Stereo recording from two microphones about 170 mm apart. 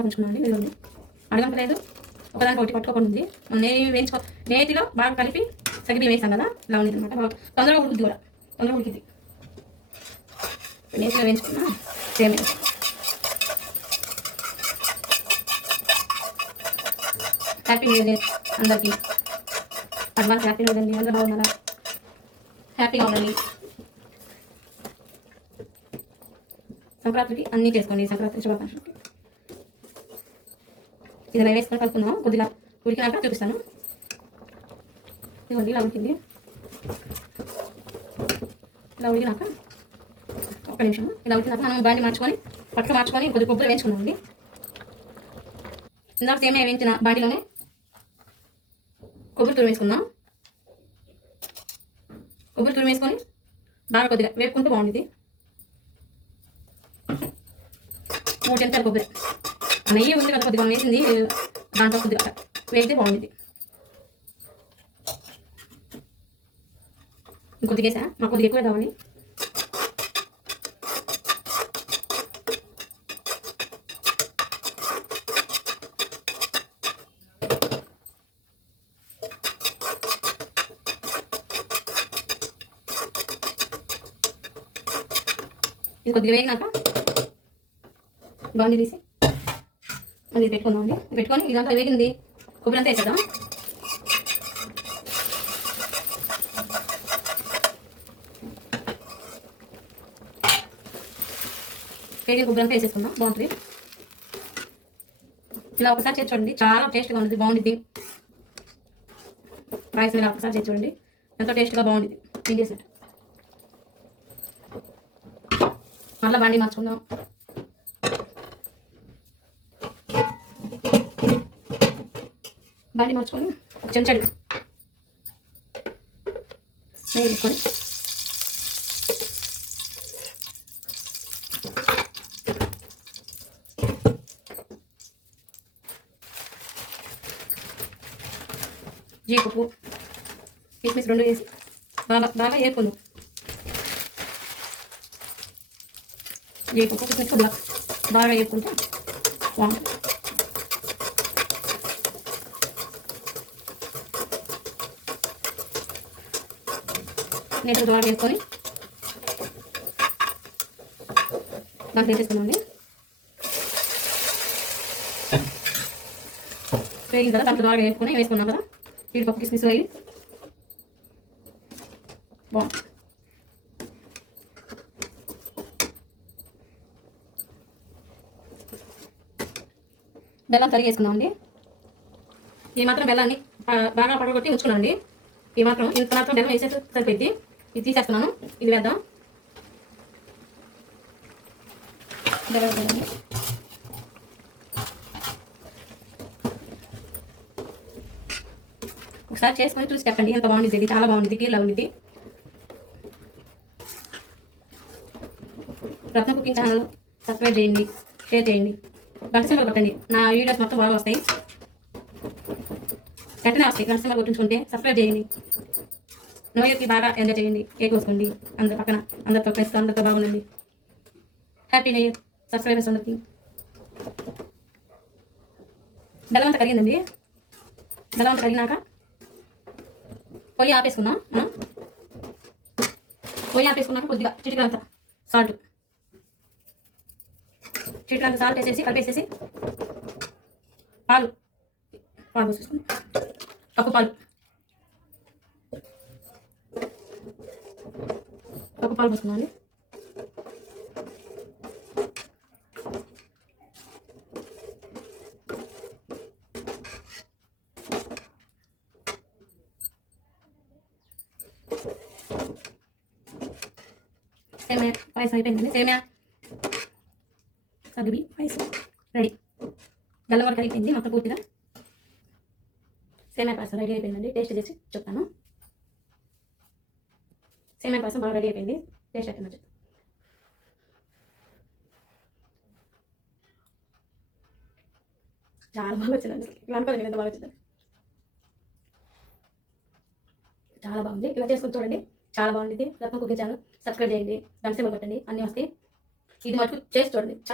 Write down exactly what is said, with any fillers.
ఉంచుకున్నామండి. ఇదిగోండి అడగంట లేదు, ఒకదానికి ఒకటి పట్టుకోకుండా ఉంది. మనం నెయ్యి వేయించుకో నేతిలో బాగా కలిపి సగ్గుబియ్యం వేసాం కదా, ఇలా ఉంది అనమాట. తొందరగా ఉడుకుద్ది కూడా, తొందరగా ఉడికిద్ది. నేతిలో వేయించుకున్నా సేమ్ హ్యాపీ న్యూ ఇయర్ అందరికీ. అడ్వాన్స్ హ్యాపీ న్యూ ఇయర్ అండి. అందరూ బాగున్నారా? హ్యాపీగా ఉండండి. సంక్రాంతికి అన్నీ చేసుకోండి. సంక్రాంతి శుభాకాంక్షలు. ఇది నేను వేసుకొని కలుపుకుందాం. కొద్దిగా ఉడికినాక చూపిస్తాను. ఇదిగోండి ఇలా ఉడికింది. ఇలా ఉడికినాక ఒక్క నిమిషం ఇలా ఉడికినాక మనం బాండి మార్చుకొని పట్టు మార్చుకొని కొద్దిగా కొబ్బరి వేయించుకున్నామండి. ఇందాక సేమే వేయించిన బాండిలోనే కొబ్బరి తురుము వేసుకుందాం. కొబ్బరి తురుము వేసుకొని బాగా కొద్దిగా వేపుకుంటే బాగుంటుంది. మూడు చెంచాలు కొబ్బరి, నెయ్యి ఉంది కదా కొద్దిగా వేసింది, దాంట్లో కొద్దిగా వేస్తే బాగుంటుంది. ఇంకొద్దిగా వేసా, మాకు కొద్దిగా ఎక్కువ కావాలి. ఇది కొద్దిగా వేగినాక బాండి తీసి అది పెట్టుకుందామండి. పెట్టుకొని ఇదంతా వేగింది కొబ్బరి అంతా వేసేద్దాం. వేగిన కొబ్బరి అంతా వేసేసుకుందాం, బాగుంటుంది. ఇలా ఒకసారి చేసి చూడండి, చాలా టేస్ట్గా ఉంటుంది, బాగుంటుంది. రైస్ ఇలా ఒకసారి చేసి చూడండి, ఎంతో టేస్ట్గా బాగుంటుంది. ఏం చేసినట్టు మళ్ళీ బాండి మార్చుకుందాం. బాండి మార్చుకొని ఒక చెంచాడు నెయ్యి వేసుకొని జీడిపప్పు కిస్మిస్ రెండు వేసి బాగా బాగా వేపుకుందాం. జీడిపప్పు కిస్మిస్ కొద్దిగా బాగా వేపుకుంటే బాగుంటుంది. నీటిలో బాగా వేసుకొని దాంట్లో వేసేసుకున్నాండి. వేగిన తర్వాత దాంట్లో బాగా వేసుకొని వేసుకున్నాం కదా జీడిపప్పు కిస్మిస్ అవి బాగుంటుంది. బెల్లం తరిగి వేసుకుందామండి. ఈ మాత్రం బెల్లాన్ని బాగా పడగొట్టి ఉంచుకున్నాండి. ఈ మాత్రం ఇంత మాత్రం బెల్లం వేసేసి సరిపెట్టి ఇది తీసేస్తున్నాను. ఇది వేద్దాం. బెల్లం వేద్దాం. ఒకసారి చేసుకొని చూసి చెప్పండి ఎంత బాగుంటుంది. ఇది చాలా బాగుంటుంది, టీలా ఉంది. రత్న కుకింగ్ ఛానల్ సబ్స్క్రైబ్ చేయండి, షేర్ చేయండి, గంట సింబల్ కొట్టండి. నా వీడియోస్ మొత్తం బాగా వస్తాయి, వెంటనే వస్తాయి. గంట సింబల్ కొట్టించుకుంటే సబ్స్క్రైబ్ చేయండి. న్యూ ఇయర్కి బాగా ఎంజాయ్ చేయండి, కేక్ కోసుకోండి, అందరు పక్కన అందరితో ఫ్రెండ్స్తో అందరితో బాగుండండి. హ్యాపీ న్యూ ఇయర్ సబ్స్క్రైబర్స్ అందరికి. బెల్లం అంతా కరిగిందండి. బెల్లం అంతా కరిగినాక పొయ్యి ఆపేసుకున్నాం. పొయ్యి ఆపేసుకున్నాక కొద్దిగా చిటికలంతా సాల్ట్ చిటికలంతా సాల్ట్ వేసేసి కలిపేసేసి పాలు పాలు పోసేసుకున్నాం. కప్పు పాలు కప్పు పాలు పోసుకున్నాం. సేమియా పాయసం అయిపోయిందండి. సేమియా సగ్గుబి పాయసం రెడీ. బెల్లం వరకు అయిపోయింది మొత్తం పూర్తిగా. సేమియా పాయసం రెడీ అయిపోయిందండి. టేస్ట్ చేసి చెప్తాను. సేమియా పాయసం బాగా రెడీ అయిపోయింది. టేస్ట్ అయిపోయింది. చాలా బాగా వచ్చిందండి. ఇలా అనుకోలేదు ఎంత బాగా వచ్చింది. చాలా బాగుంది. ఇలా చేసుకుని చూడండి, చాలా బాగుంటుంది. రత్న కుకింగ్ ఛానల్ సబ్స్క్రైబ్ చేయండి, గంట సింబల్ కొట్టండి, అన్నీ వస్తాయి. ఇది మటుకు చేసి చూడండి.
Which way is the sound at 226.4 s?
50° left (ahead or behind).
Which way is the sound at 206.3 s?
50° left (ahead or behind).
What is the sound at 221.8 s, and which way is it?
Speech, 50° left (ahead or behind).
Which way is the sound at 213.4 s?
45° left (ahead or behind).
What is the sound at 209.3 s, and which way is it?
A woman's voice, 45° left (ahead or behind).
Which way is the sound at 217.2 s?
55° left (ahead or behind).